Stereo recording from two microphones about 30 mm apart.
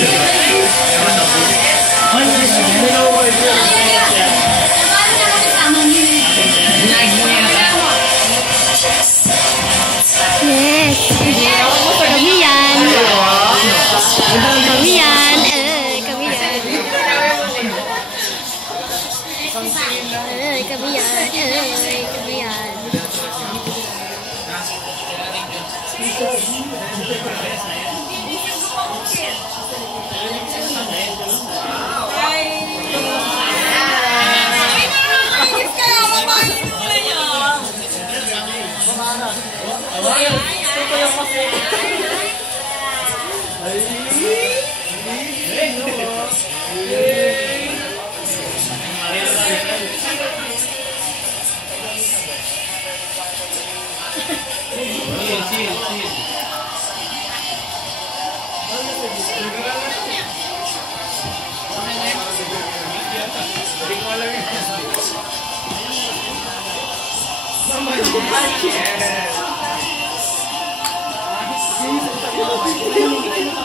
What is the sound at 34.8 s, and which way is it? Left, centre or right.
Children playing, centre.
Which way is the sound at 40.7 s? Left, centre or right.
Centre.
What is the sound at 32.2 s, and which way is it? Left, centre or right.
Music, centre.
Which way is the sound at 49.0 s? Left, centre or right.
Centre.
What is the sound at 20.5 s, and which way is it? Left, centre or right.
Speech, left.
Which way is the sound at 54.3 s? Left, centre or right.
Centre.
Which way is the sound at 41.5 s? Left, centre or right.
Centre.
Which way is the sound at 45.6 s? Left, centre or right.
Centre.